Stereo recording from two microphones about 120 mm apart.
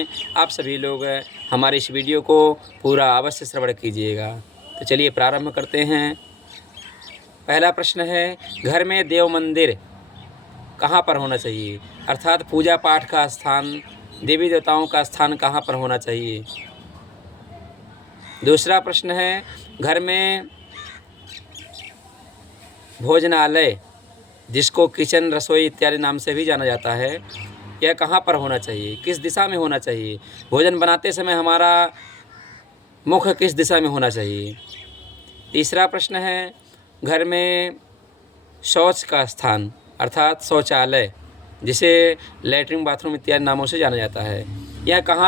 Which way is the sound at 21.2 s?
25° right (ahead or behind).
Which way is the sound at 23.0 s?
25° right (ahead or behind).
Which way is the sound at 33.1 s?
25° right (ahead or behind).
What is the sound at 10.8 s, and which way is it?
Speech, 25° right (ahead or behind).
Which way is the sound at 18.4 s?
25° right (ahead or behind).